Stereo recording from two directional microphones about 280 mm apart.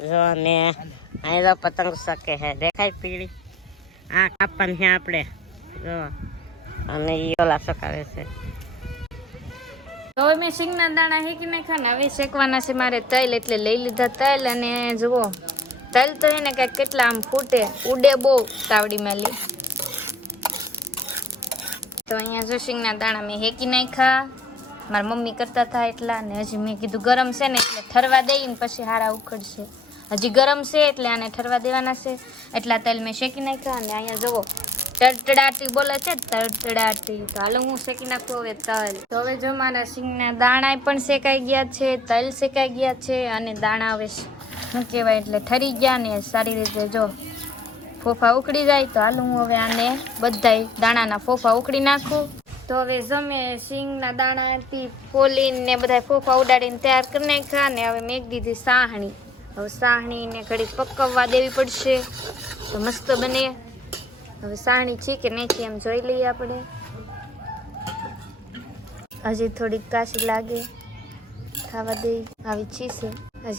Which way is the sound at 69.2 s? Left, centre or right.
Centre.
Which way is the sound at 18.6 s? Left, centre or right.
Centre.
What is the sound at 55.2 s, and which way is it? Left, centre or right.
A woman's voice, centre.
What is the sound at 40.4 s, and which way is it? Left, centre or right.
Speech, centre.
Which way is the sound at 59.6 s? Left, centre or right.
Centre.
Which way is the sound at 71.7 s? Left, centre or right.
Centre.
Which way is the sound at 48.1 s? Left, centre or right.
Centre.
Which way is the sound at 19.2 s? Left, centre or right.
Centre.